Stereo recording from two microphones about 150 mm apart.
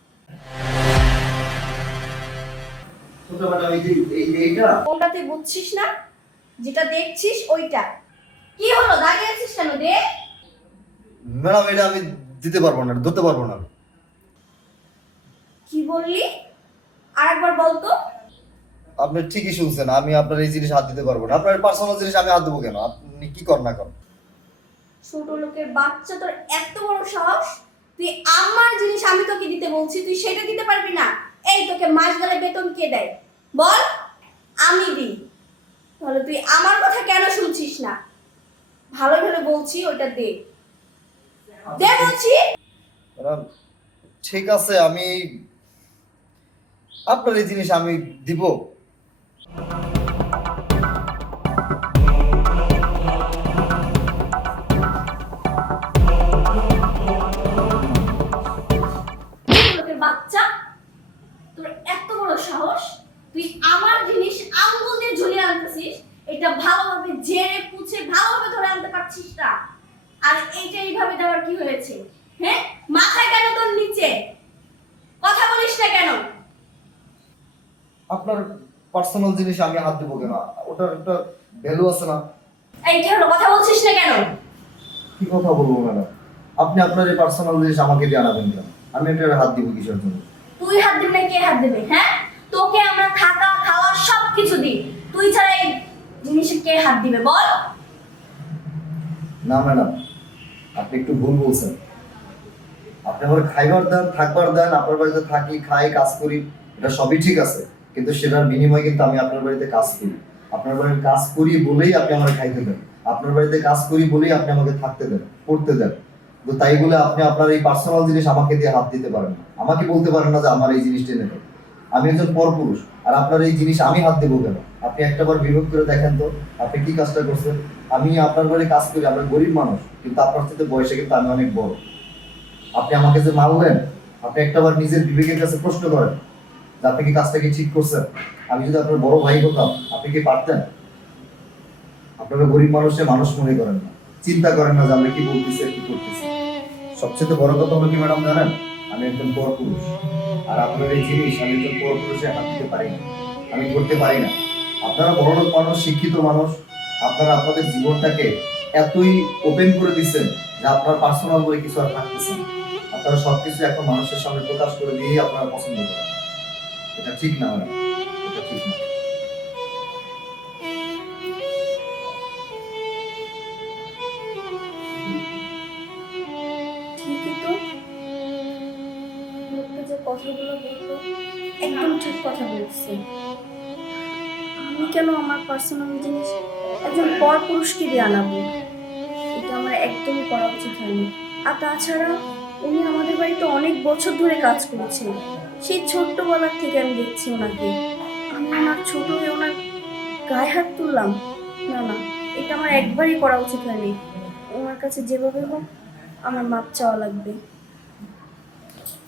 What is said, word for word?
কোনটা তুই বুঝছিস না? যেটা দেখছিস ওইটা। কি হলো, দাঁড়িয়ে আছিস কেন? দে। ম্যাডাম এটা আমি দিতে পারবো না, ধরতে পারবো না। কি বললি? আরেকবার বল তো। আপনি ঠিকই শুনছেন, আমি আপনার এই জিনিস হাত দিতে পারবো না। আপনার পার্সোনাল জিনিস আমি হাত দেবো কেন? আপনি কি কর না কর। ছোট লোকের বাচ্চা, তোর এত বড় সাহস, তুই আমার জিনিস আমি তোকে দিতে বলছি, তুই সেটা দিতে পারবি না? এই তোকে মাস গেলে বেতন কে দেয় বল? আমি দিই। তাহলে তুই আমার কথা কেন শুনছিস না? ভালো ভালো বলছি, ওটা দে। দে বলছি। ঠিক আছে, আমি আপনার এই জিনিস আমি দিব। বাচ্চা, তোর এত বড় সাহস, তুই আমার জিনিস আঙ্গুল দিয়ে ঝুলিয়ে আনতেছিস। এটা ভালোভাবে জেরে পুছে ভালোভাবে ধরে আনতে পারছিস না। আর এইটা এইভাবে দেওয়ার কি হয়েছে? হ্যাঁ, মাথায় কেন তোর নিচে? কথা বলিস না কেন? আপনার পার্সোনাল জিনিস আমি হাত দেব কেন? ওটার একটা ভ্যালু আছে না? এই কি হলো, কথা বলছিস না কেন? কি কথা বলবো ম্যাডাম? আপনি আপনার এই পার্সোনাল জিনিস আমাকে দিয়ে আনাবেন কেন? আমি এটার হাত দিব কিসের জন্য? তুই হাত দিবি না কে হাত দেবে? হ্যাঁ, তোকে আমরা থাকা খাওয়া সব কিছু দিই, তুই ছাড়া এই জিনিসে কে হাত দিবে বল? না ম্যাডাম, আপনি একটু ভুল বলছেন। আপনি আমার খাইবার দেন, থাকবার দেন, আপনার বাড়িতে থাকি, খাই, কাজ করি, এটা সবই ঠিক আছে, কিন্তু সেটার বিনিময়ে কিন্তু আমি আপনার বাড়িতে কাজ করি। আপনার বাড়িতে কাজ করি বলেই আপনি আমার খাইতে দেন, আপনার বাড়িতে কাজ করি বলেই আপনি আমাকে থাকতে দেন, পড়তে দেন। তো তাই বলে আপনি আপনার এই পার্সোনাল জিনিস আমাকে দিয়ে হাত দিতে পারেন না, আমাকে বলতে পারেন না যে আমার এই জিনিসটা নেবে। আমি একজন পরপুরুষ, আর আপনার এই জিনিস আমি হাত দেবো কেন? আপনি একটাবার বিবেক করে দেখেন তো, আপনি কি কাজটা করছেন? আমি আপনার বাড়ি কাজ করি, আমরা গরিব মানুষ, কিন্তু আপনার সাথে বয়সে কিন্তু আমি অনেক বড়। আপনি আমাকে যে মারলেন, আপনি একটাবার নিজের বিবেকের কাছে প্রশ্ন করেন যে আপনি কি কাজটা কি ঠিক করছেন? আমি যদি আপনার বড় ভাই হতাম, আপনি কি পারতেন? আপনারা গরিব মানুষে মানুষ মনে করেন না, চিন্তা করেন না যে আমরা কি বলতেছি কি করতেছি। সবচেয়ে বড় কথা হলো কি ম্যাডাম জানেন, আমি একজন পরপুরুষ, আর আপনার এই জিনিস আমি একজন পরপুরুষে হাত দিতে পারি না, আমি করতে পারি না। আপনারা বড় লোক মানুষ, শিক্ষিত মানুষ, আপনারা আপনাদের জীবনটাকে এতই ওপেন করে দিচ্ছেন যে আপনার পার্সোনাল বলে কিছু আর থাকতেছেন। আপনারা সবকিছু এখন মানুষের সামনে প্রকাশ করে দিয়েই আপনারা পছন্দ করেন। এটা ঠিক না ম্যাডাম, এটা ঠিক না। কথাগুলো বললো একদম ঠিক কথা বলছে। আমি কেন আমার পার্সোনাল জিনিস একজন পরপুরুষকে দিয়ে আনাবো? এটা আমার একদমই করা উচিত হয়নি। আর তাছাড়া উনি আমাদের বাড়িতে অনেক বছর ধরে কাজ করছেন, সেই ছোট্টবেলার থেকে আমি দেখছি ওনাকে। আমি ওনার ছোট হয়ে ওনার গায়ে হাত তুললাম? না না, এটা আমার একবারই করা উচিত হয়নি। ওনার কাছে যেভাবে হোক আমার মাপ চাওয়া লাগবে।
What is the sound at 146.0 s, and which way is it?
Music, centre (ahead or behind).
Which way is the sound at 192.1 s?
Centre (ahead or behind).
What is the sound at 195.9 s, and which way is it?
A child's voice, centre (ahead or behind).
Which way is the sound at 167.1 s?
Centre (ahead or behind).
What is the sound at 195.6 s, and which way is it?
A woman's voice, 15° right (ahead or behind).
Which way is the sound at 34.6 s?
20° right (ahead or behind).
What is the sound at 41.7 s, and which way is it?
A woman's voice, 20° right (ahead or behind).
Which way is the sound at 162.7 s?
Centre (ahead or behind).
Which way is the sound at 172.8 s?
Centre (ahead or behind).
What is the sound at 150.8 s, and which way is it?
Speech, centre (ahead or behind).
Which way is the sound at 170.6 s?
Centre (ahead or behind).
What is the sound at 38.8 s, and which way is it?
A woman's voice, 20° right (ahead or behind).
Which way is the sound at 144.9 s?
Centre (ahead or behind).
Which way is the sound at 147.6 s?
Centre (ahead or behind).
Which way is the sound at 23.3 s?
15° right (ahead or behind).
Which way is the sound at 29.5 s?
20° right (ahead or behind).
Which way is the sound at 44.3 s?
10° right (ahead or behind).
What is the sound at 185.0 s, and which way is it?
Speech, centre (ahead or behind).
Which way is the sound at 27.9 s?
20° right (ahead or behind).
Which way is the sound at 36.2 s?
20° right (ahead or behind).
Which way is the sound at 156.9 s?
Centre (ahead or behind).